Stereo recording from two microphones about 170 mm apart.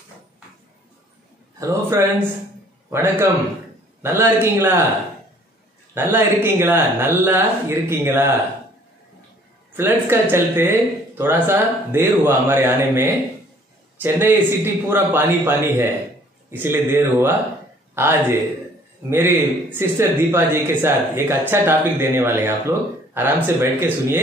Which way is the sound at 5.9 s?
15° right (ahead or behind).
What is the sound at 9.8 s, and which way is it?
Speech, 15° right (ahead or behind).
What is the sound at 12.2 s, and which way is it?
Speech, 15° right (ahead or behind).